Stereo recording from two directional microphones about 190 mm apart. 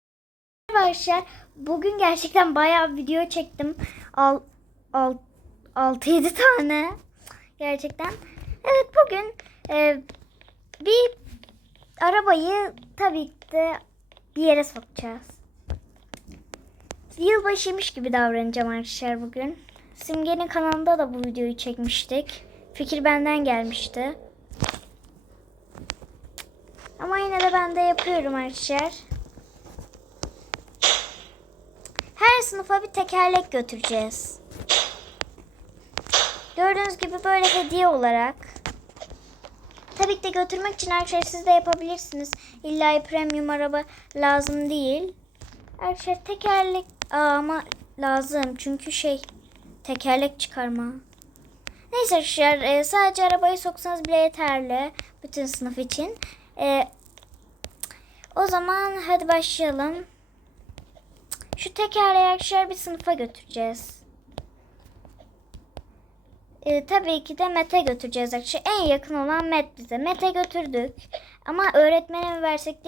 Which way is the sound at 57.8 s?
Centre (ahead or behind).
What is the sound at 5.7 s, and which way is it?
A woman's voice, 5° left (ahead or behind).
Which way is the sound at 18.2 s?
Centre (ahead or behind).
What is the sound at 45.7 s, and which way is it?
A child's voice, 10° left (ahead or behind).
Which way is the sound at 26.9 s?
Centre (ahead or behind).